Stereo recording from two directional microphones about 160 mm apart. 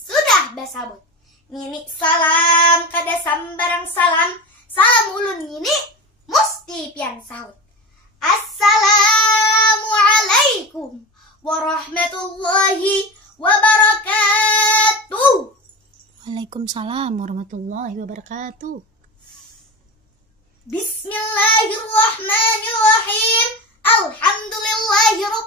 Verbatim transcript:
Sudah basabut. Ngini salam kada sambarang salam. Salam ulun ngini musti pian sahut. Assalamualaikum warahmatullahi wabarakatuh. Waalaikumsalam warahmatullahi wabarakatuh. Bismillahirrahmanirrahim. Alhamdulillahirabbil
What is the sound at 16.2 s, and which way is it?
Speech, 30° right (ahead or behind).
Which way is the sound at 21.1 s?
10° left (ahead or behind).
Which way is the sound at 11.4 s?
5° left (ahead or behind).